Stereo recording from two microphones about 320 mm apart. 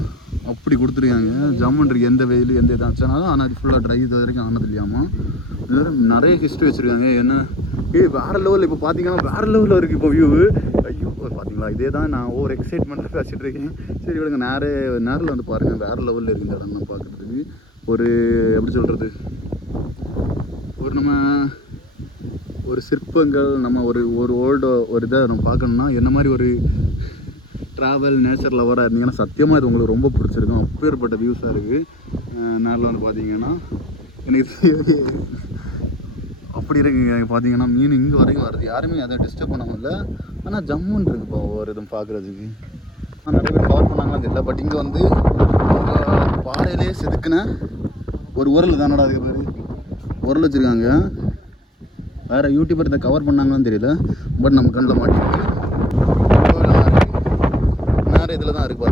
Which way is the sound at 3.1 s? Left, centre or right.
Left.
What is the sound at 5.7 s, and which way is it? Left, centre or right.
Speech, centre.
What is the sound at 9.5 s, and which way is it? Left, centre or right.
Speech, centre.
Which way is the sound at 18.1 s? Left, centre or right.
Left.